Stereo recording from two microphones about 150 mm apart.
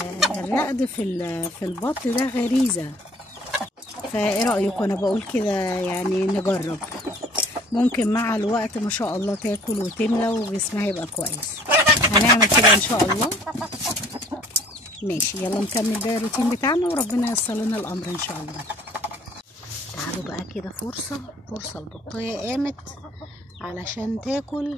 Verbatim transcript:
الرقد في في البط ده غريزة. فايه رأيكم؟ انا بقول كده يعني نجرب، ممكن مع الوقت ما شاء الله تاكل وتملى وجسمها يبقى كويس. هنعمل كده ان شاء الله. ماشي، يلا نكمل بقى الروتين بتاعنا وربنا ييسر لنا الامر ان شاء الله. تعالوا بقى كده فرصة فرصة البطاية قامت علشان تاكل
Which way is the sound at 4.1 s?
10° left (ahead or behind).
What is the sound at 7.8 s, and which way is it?
Speech, 15° left (ahead or behind).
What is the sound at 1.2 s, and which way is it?
Speech, 20° left (ahead or behind).